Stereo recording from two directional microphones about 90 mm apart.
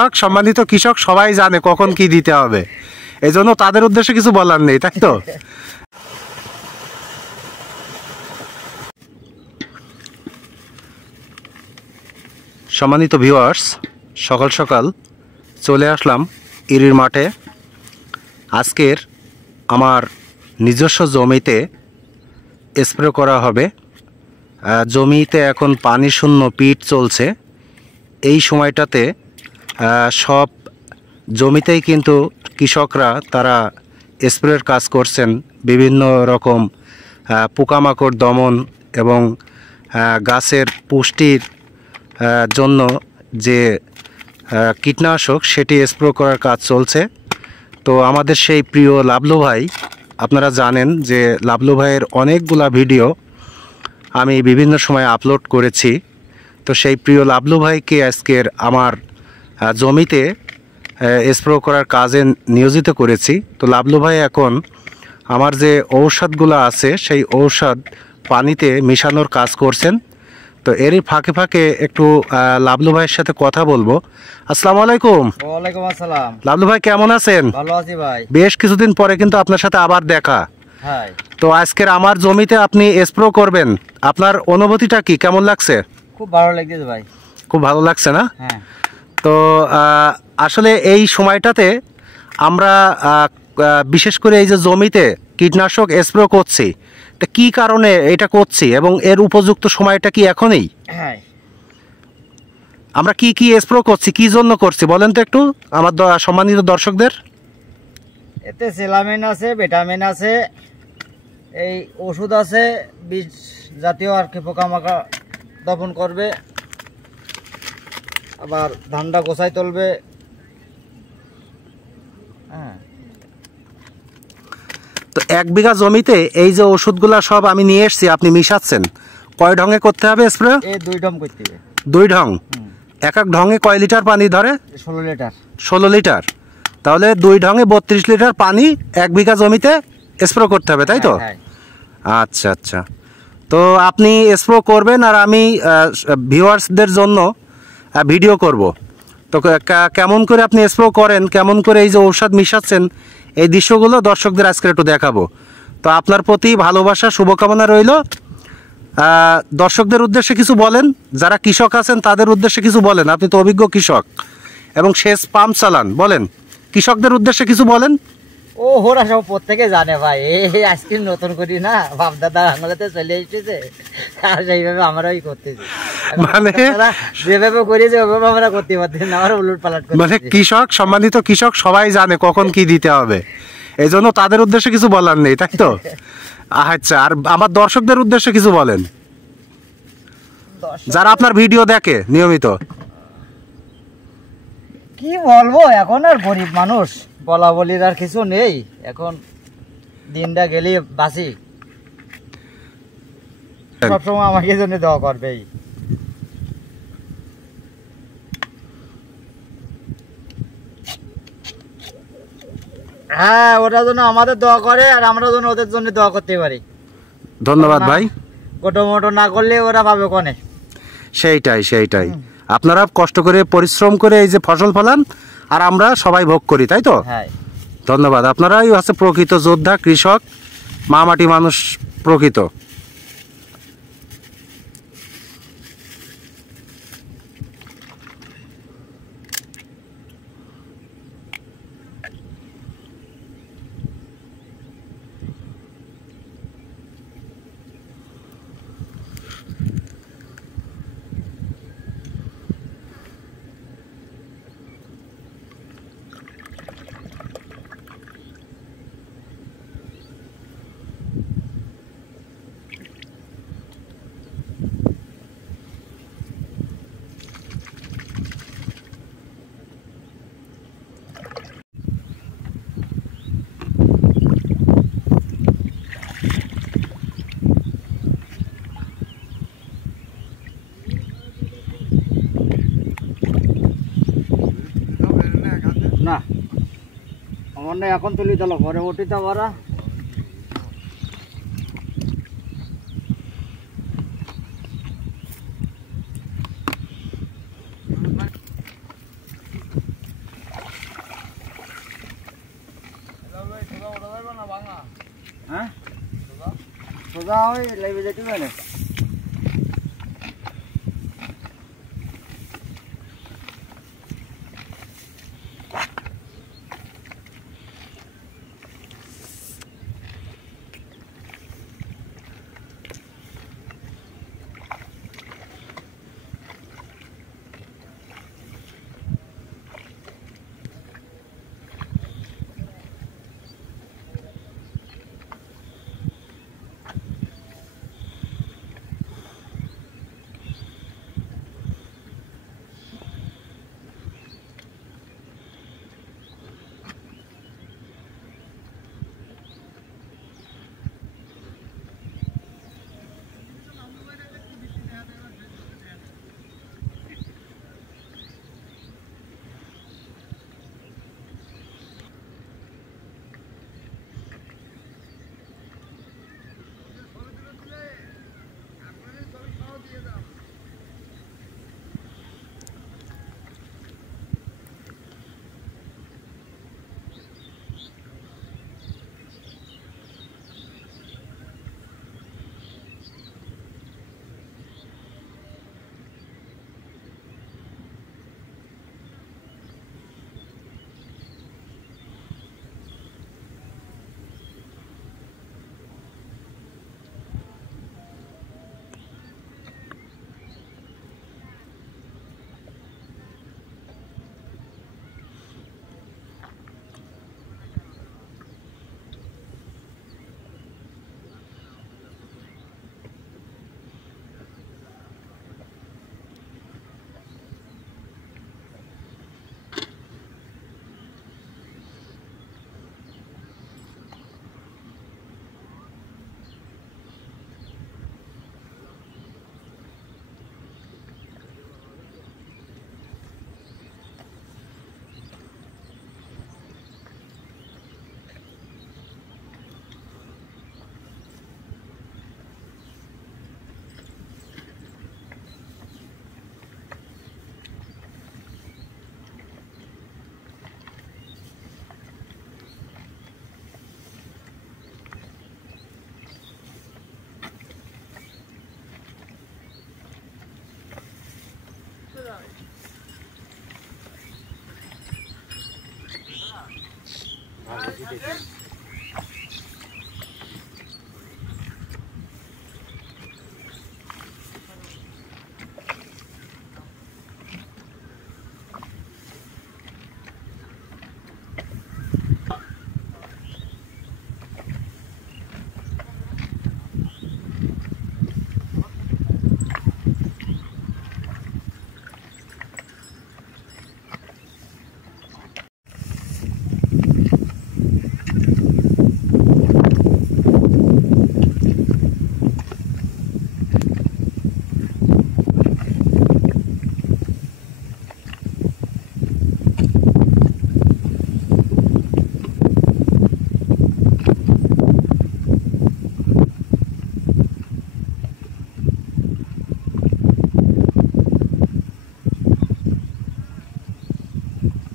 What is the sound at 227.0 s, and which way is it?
Speech, 50° right (ahead or behind).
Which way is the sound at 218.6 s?
45° right (ahead or behind).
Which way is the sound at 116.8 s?
20° right (ahead or behind).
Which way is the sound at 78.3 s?
10° right (ahead or behind).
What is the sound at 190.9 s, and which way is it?
Speech, 25° right (ahead or behind).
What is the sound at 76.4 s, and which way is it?
Speech, 10° right (ahead or behind).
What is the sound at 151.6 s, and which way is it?
Speech, 15° right (ahead or behind).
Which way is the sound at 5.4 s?
10° right (ahead or behind).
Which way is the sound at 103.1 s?
10° right (ahead or behind).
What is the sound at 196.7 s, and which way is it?
Speech, 40° right (ahead or behind).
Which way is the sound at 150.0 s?
35° right (ahead or behind).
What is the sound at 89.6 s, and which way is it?
Speech, 10° right (ahead or behind).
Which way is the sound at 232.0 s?
20° right (ahead or behind).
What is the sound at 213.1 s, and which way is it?
Speech, 40° right (ahead or behind).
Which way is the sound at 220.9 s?
30° right (ahead or behind).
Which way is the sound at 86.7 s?
30° left (ahead or behind).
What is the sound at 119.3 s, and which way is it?
Speech, 55° right (ahead or behind).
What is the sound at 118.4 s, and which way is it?
Speech, 55° right (ahead or behind).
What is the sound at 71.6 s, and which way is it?
Speech, 10° right (ahead or behind).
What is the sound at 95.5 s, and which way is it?
Speech, 15° right (ahead or behind).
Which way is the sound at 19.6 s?
5° right (ahead or behind).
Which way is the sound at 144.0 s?
25° right (ahead or behind).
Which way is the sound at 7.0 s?
45° right (ahead or behind).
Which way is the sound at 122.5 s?
45° right (ahead or behind).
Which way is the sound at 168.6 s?
45° right (ahead or behind).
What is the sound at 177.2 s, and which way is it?
Speech, 40° right (ahead or behind).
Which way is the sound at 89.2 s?
5° right (ahead or behind).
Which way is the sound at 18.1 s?
5° right (ahead or behind).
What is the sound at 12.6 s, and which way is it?
A man's voice, 10° right (ahead or behind).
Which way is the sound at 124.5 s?
30° right (ahead or behind).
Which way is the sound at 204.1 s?
45° right (ahead or behind).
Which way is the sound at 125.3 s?
25° right (ahead or behind).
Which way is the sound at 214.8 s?
50° right (ahead or behind).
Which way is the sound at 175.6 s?
10° right (ahead or behind).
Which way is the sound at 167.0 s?
15° right (ahead or behind).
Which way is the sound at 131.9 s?
15° right (ahead or behind).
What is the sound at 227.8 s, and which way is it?
A man's voice, 25° right (ahead or behind).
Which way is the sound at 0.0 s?
15° right (ahead or behind).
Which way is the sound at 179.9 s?
15° right (ahead or behind).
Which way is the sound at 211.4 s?
45° right (ahead or behind).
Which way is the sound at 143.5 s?
15° right (ahead or behind).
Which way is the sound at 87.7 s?
10° right (ahead or behind).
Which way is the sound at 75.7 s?
15° left (ahead or behind).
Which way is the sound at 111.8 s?
40° right (ahead or behind).